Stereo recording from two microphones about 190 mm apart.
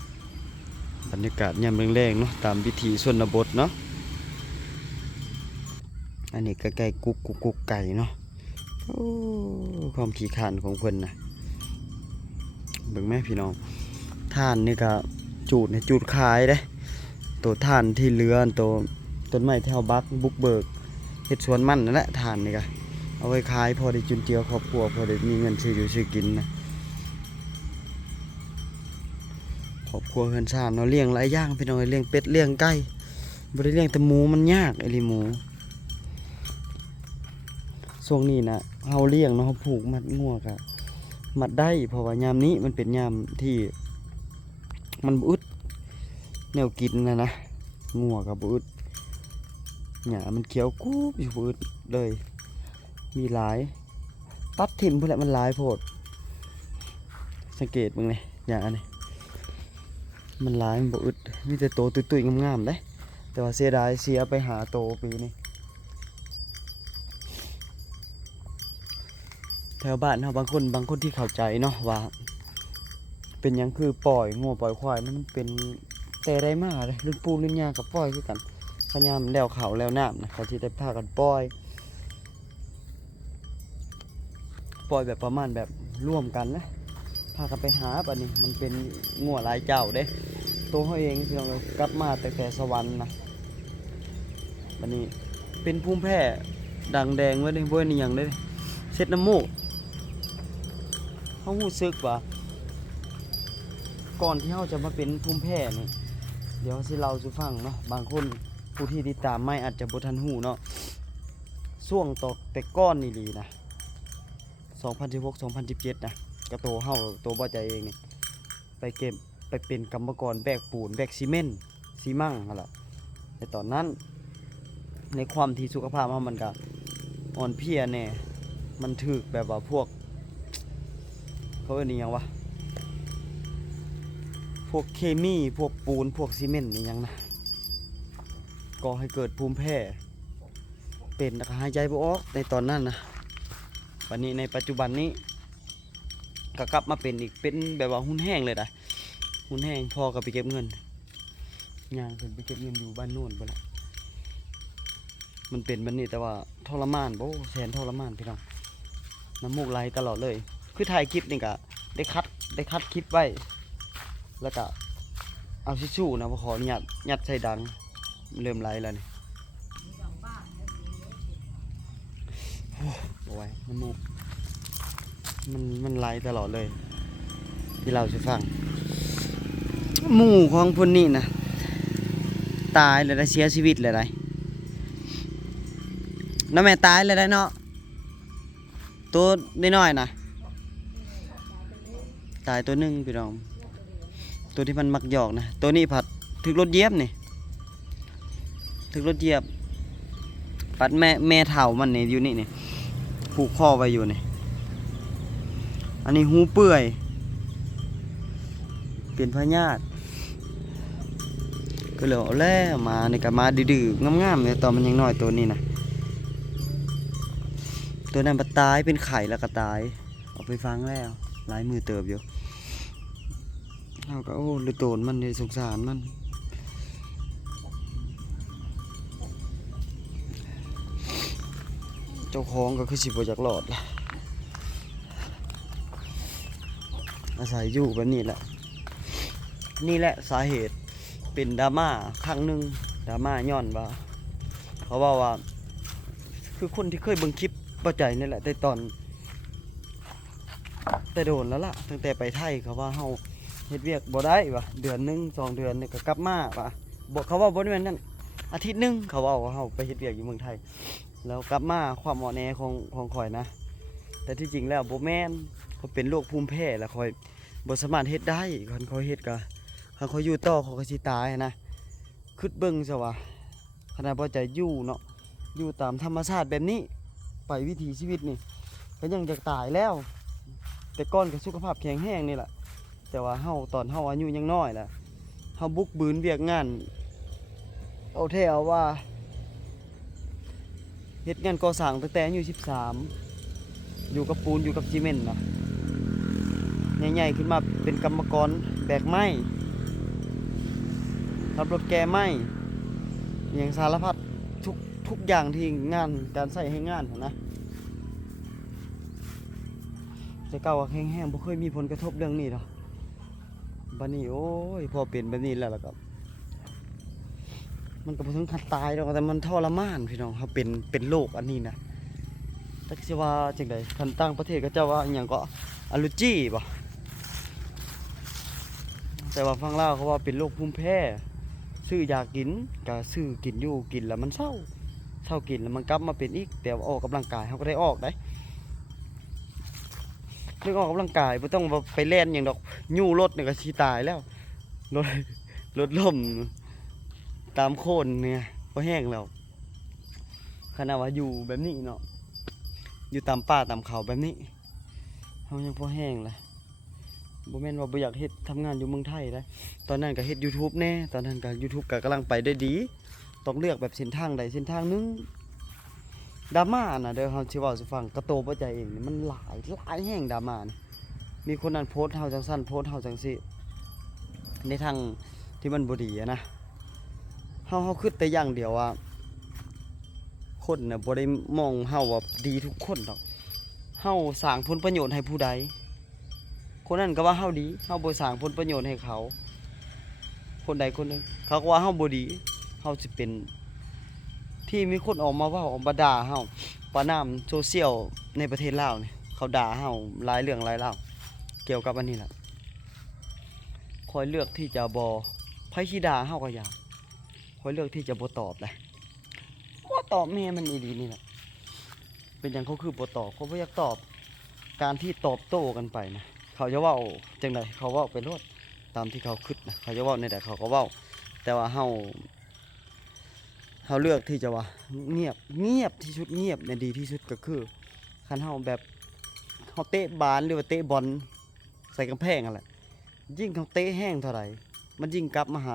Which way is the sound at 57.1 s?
5° left (ahead or behind).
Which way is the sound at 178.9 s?
10° right (ahead or behind).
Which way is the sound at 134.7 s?
Centre (ahead or behind).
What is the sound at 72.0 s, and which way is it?
Cowbell, 15° right (ahead or behind).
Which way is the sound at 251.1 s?
10° right (ahead or behind).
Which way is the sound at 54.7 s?
20° left (ahead or behind).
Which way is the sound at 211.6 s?
5° left (ahead or behind).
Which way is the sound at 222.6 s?
5° left (ahead or behind).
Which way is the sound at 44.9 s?
Centre (ahead or behind).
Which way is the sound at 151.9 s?
5° right (ahead or behind).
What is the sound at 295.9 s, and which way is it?
Vehicle, 10° right (ahead or behind).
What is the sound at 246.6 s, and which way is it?
Speech, 5° right (ahead or behind).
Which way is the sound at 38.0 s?
30° left (ahead or behind).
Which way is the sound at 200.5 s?
Centre (ahead or behind).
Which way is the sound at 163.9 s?
5° right (ahead or behind).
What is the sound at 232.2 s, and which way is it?
Speech, centre (ahead or behind).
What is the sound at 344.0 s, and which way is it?
Speech, 5° right (ahead or behind).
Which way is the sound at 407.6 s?
5° right (ahead or behind).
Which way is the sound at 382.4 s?
10° right (ahead or behind).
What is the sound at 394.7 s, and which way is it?
Speech, 5° right (ahead or behind).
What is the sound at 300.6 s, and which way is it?
Vehicle, 20° right (ahead or behind).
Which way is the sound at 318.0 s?
5° left (ahead or behind).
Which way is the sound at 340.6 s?
10° right (ahead or behind).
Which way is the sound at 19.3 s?
20° right (ahead or behind).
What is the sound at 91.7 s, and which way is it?
Speech, 15° right (ahead or behind).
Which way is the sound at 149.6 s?
Centre (ahead or behind).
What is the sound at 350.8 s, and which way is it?
Speech, 10° right (ahead or behind).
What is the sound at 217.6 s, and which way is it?
Speech, 5° left (ahead or behind).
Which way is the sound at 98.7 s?
10° right (ahead or behind).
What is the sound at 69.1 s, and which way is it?
Speech, 15° right (ahead or behind).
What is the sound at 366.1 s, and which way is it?
Wind chime, 5° left (ahead or behind).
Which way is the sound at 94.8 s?
10° right (ahead or behind).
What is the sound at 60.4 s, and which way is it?
Speech, 15° right (ahead or behind).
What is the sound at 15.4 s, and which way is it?
Speech, 25° right (ahead or behind).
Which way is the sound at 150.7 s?
70° right (ahead or behind).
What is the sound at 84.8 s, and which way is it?
Speech, 10° right (ahead or behind).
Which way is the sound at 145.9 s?
65° right (ahead or behind).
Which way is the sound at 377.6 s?
5° left (ahead or behind).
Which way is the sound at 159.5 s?
5° right (ahead or behind).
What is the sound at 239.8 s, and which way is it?
Speech, 5° right (ahead or behind).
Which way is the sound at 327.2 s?
10° right (ahead or behind).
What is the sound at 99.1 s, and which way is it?
Speech, 5° right (ahead or behind).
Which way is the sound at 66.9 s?
15° right (ahead or behind).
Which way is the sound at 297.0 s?
Centre (ahead or behind).